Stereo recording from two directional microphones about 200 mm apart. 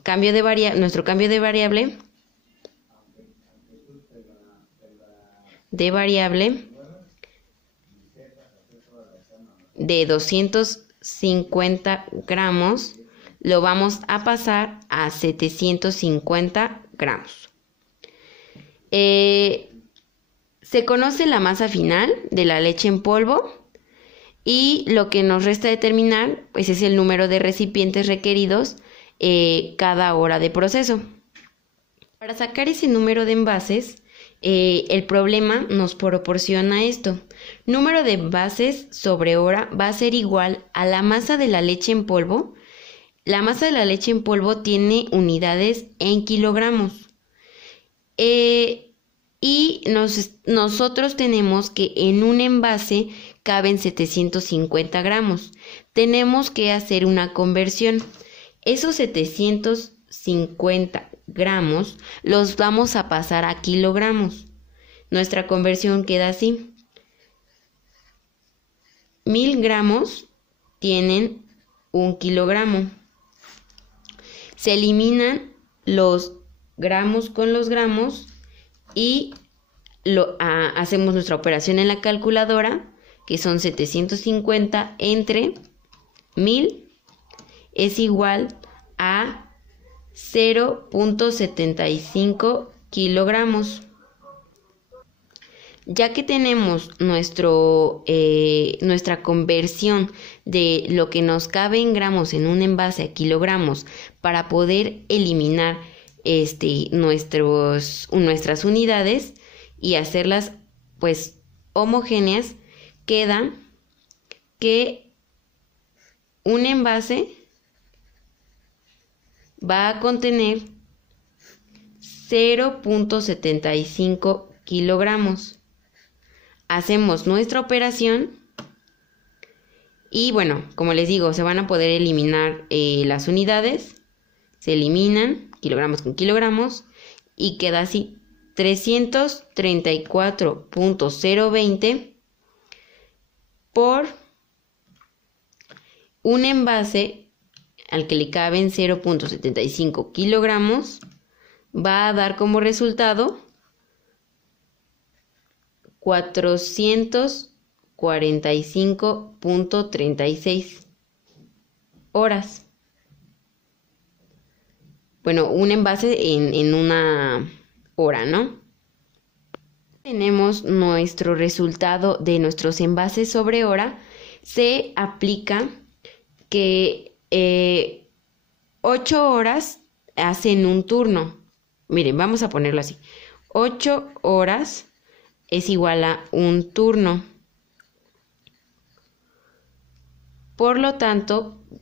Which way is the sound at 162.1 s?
40° left (ahead or behind).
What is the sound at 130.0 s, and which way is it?
Speech, 40° left (ahead or behind).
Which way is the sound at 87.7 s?
40° left (ahead or behind).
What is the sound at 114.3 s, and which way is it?
Clicking, 40° left (ahead or behind).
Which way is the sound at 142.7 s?
40° left (ahead or behind).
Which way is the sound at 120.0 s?
40° left (ahead or behind).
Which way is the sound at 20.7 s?
45° left (ahead or behind).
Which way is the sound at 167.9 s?
40° left (ahead or behind).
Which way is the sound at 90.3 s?
40° left (ahead or behind).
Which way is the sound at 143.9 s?
40° left (ahead or behind).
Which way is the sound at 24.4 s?
45° left (ahead or behind).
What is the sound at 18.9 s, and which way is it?
Speech, 45° left (ahead or behind).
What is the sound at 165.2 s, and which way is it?
Speech, 40° left (ahead or behind).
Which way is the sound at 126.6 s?
40° left (ahead or behind).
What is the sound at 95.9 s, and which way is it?
Speech, 40° left (ahead or behind).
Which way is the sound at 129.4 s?
40° left (ahead or behind).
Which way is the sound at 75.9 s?
30° left (ahead or behind).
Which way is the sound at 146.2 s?
40° left (ahead or behind).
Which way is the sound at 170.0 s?
40° left (ahead or behind).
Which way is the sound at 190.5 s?
40° left (ahead or behind).